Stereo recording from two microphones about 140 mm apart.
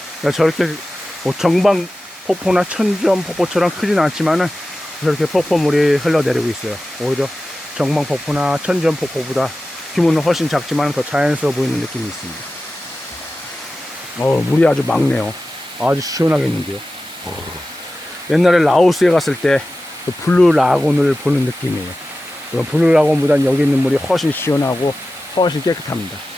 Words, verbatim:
저렇게 뭐 정방 폭포나 천지연 폭포처럼 크진 않지만은 저렇게 폭포물이 흘러내리고 있어요. 오히려 정방 폭포나 천지연 폭포보다 규모는 훨씬 작지만 더 자연스러워 보이는 느낌이 있습니다. 어, 물이 아주 맑네요. 아주 시원하겠는데요. 옛날에 라오스에 갔을 때 그 블루 라곤을 보는 느낌이에요. 블루 라곤보다는 여기 있는 물이 훨씬 시원하고 훨씬 깨끗합니다.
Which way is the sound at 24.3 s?
20° left (ahead or behind).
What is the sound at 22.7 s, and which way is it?
Speech, 5° right (ahead or behind).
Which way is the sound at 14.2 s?
10° left (ahead or behind).